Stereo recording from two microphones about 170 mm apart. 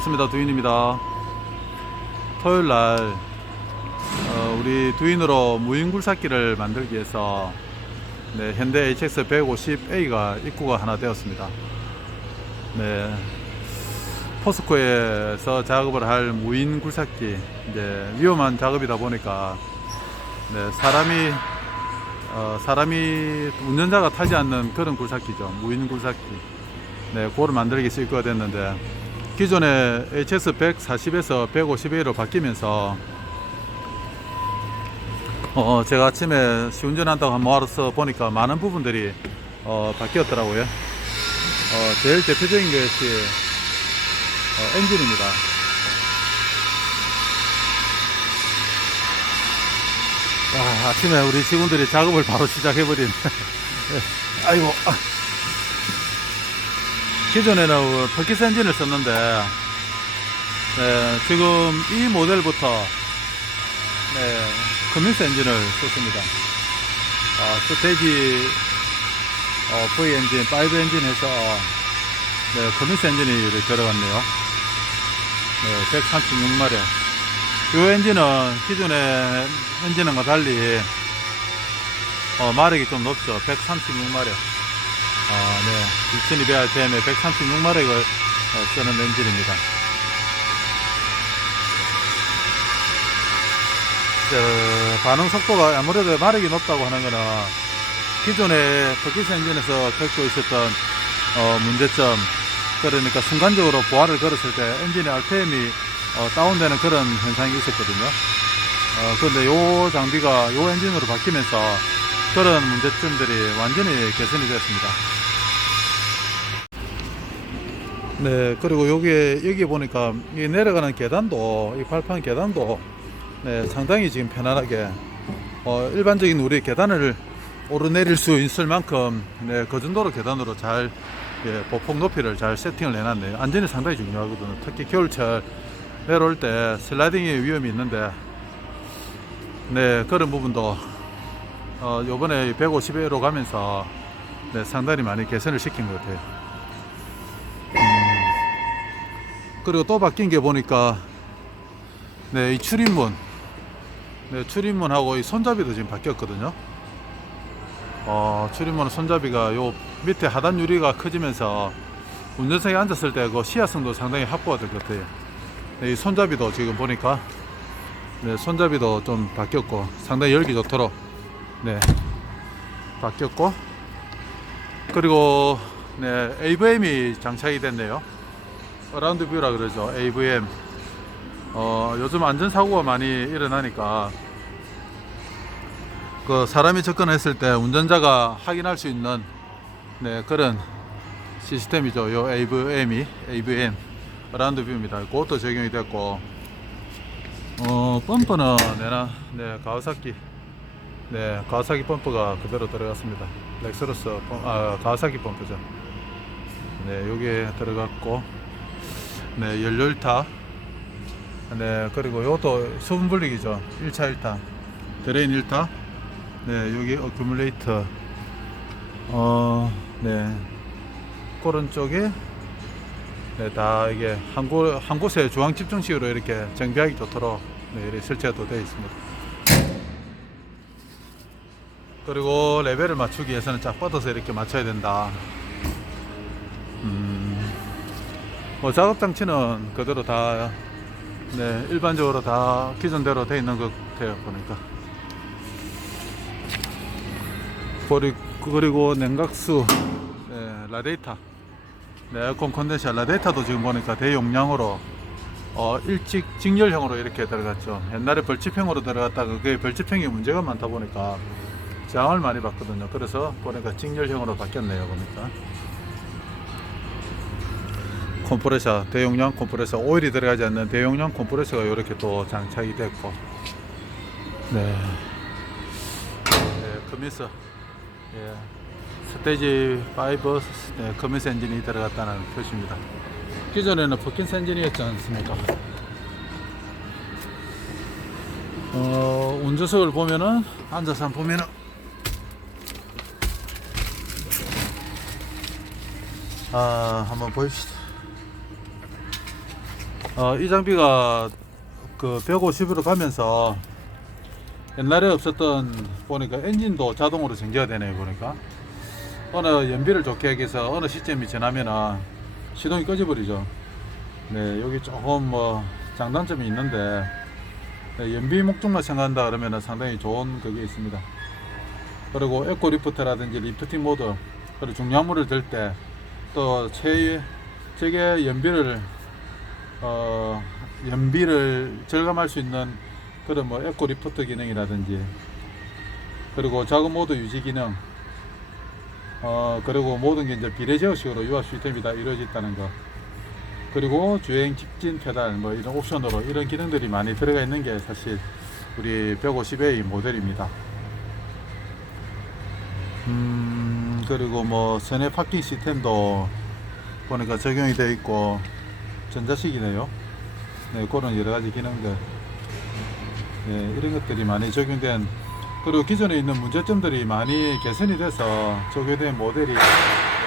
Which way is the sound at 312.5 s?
30° left (ahead or behind).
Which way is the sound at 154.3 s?
5° left (ahead or behind).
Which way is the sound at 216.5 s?
5° right (ahead or behind).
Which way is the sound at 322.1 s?
35° left (ahead or behind).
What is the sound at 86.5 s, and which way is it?
Speech, 5° right (ahead or behind).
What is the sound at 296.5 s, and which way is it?
Speech, 15° left (ahead or behind).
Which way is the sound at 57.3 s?
Centre (ahead or behind).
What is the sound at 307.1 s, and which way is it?
Speech, 20° left (ahead or behind).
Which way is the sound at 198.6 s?
5° left (ahead or behind).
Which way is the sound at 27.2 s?
Centre (ahead or behind).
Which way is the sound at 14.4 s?
15° left (ahead or behind).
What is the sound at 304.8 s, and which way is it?
Speech, 30° left (ahead or behind).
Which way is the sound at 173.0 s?
20° left (ahead or behind).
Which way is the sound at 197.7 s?
35° left (ahead or behind).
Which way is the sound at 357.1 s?
15° left (ahead or behind).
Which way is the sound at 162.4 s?
10° left (ahead or behind).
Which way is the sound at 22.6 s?
5° left (ahead or behind).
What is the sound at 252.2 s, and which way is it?
Speech, 5° left (ahead or behind).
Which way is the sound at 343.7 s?
35° left (ahead or behind).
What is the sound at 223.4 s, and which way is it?
Speech, 5° left (ahead or behind).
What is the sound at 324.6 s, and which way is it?
Speech, 25° left (ahead or behind).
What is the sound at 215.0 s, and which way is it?
Speech, 40° right (ahead or behind).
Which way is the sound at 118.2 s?
10° left (ahead or behind).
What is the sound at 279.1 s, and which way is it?
Speech, 5° left (ahead or behind).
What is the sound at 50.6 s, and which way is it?
Speech, 20° left (ahead or behind).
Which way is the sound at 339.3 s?
35° left (ahead or behind).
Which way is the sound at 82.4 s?
Centre (ahead or behind).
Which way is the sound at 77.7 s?
Centre (ahead or behind).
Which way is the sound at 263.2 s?
Centre (ahead or behind).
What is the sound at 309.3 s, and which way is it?
Speech, 20° left (ahead or behind).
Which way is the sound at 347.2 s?
30° left (ahead or behind).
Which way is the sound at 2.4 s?
5° left (ahead or behind).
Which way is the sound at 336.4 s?
35° left (ahead or behind).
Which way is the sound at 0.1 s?
5° left (ahead or behind).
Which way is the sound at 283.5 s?
35° left (ahead or behind).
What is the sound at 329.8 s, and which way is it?
Speech, 30° left (ahead or behind).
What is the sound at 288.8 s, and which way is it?
Speech, 45° left (ahead or behind).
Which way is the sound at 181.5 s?
Centre (ahead or behind).